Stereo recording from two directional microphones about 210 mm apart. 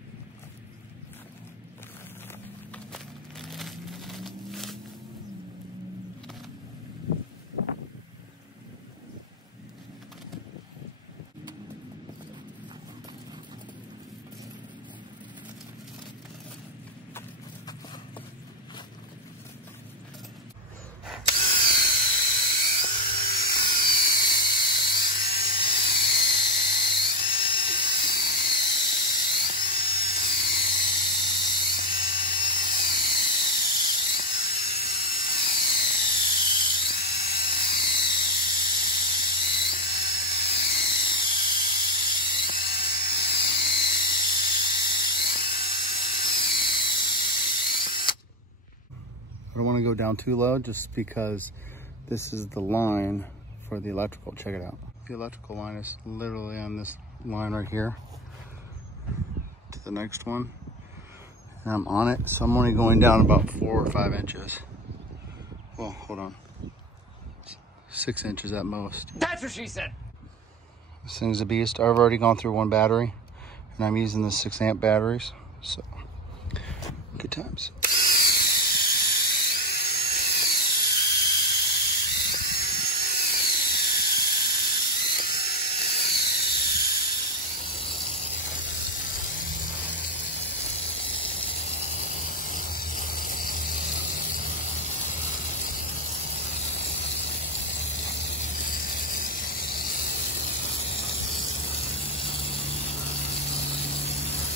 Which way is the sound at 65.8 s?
15° right (ahead or behind).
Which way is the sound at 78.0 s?
45° left (ahead or behind).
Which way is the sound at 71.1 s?
Centre (ahead or behind).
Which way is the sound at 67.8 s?
5° right (ahead or behind).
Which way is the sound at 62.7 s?
10° right (ahead or behind).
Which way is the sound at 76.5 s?
5° left (ahead or behind).